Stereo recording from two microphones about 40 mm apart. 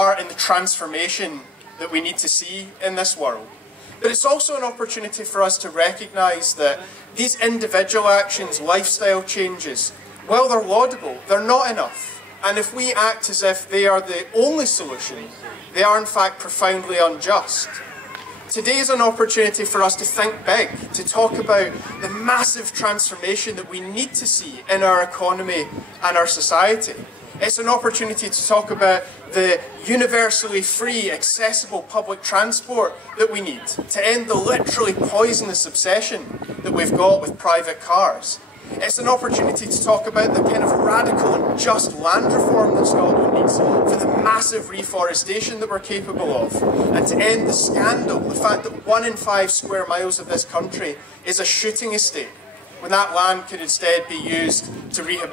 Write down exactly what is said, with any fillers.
part in the transformation that we need to see in this world. But it's also an opportunity for us to recognise that these individual actions, lifestyle changes, while they're laudable, they're not enough. And if we act as if they are the only solution, they are in fact profoundly unjust. Today is an opportunity for us to think big, to talk about the massive transformation that we need to see in our economy and our society. It's an opportunity to talk about the universally free, accessible public transport that we need, to end the literally poisonous obsession that we've got with private cars. It's an opportunity to talk about the kind of radical and just land reform that Scotland needs for the massive reforestation that we're capable of, and to end the scandal, the fact that one in five square miles of this country is a shooting estate, when that land could instead be used to rehabilitate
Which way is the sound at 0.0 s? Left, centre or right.
Left.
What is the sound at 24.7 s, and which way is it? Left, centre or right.
A man's voice, left.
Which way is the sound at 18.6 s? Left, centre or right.
Left.